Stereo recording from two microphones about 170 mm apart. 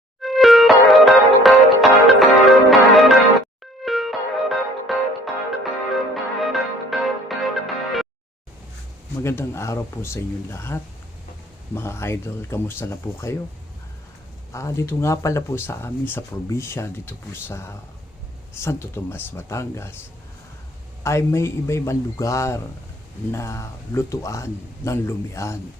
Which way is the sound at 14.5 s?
20° left (ahead or behind).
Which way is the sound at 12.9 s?
15° left (ahead or behind).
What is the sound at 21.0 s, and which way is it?
Speech, 15° left (ahead or behind).